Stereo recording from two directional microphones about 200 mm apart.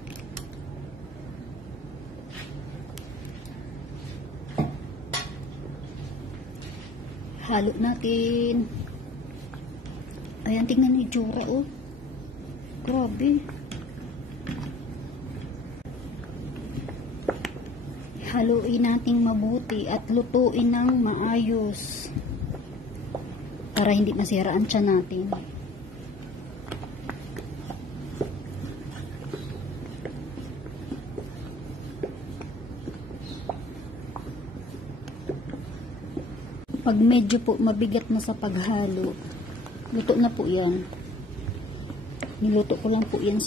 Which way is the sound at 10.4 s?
40° left (ahead or behind).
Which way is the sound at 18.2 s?
40° left (ahead or behind).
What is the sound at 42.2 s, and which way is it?
Speech, 30° left (ahead or behind).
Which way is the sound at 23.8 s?
35° left (ahead or behind).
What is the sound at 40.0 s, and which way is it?
A woman's voice, 25° left (ahead or behind).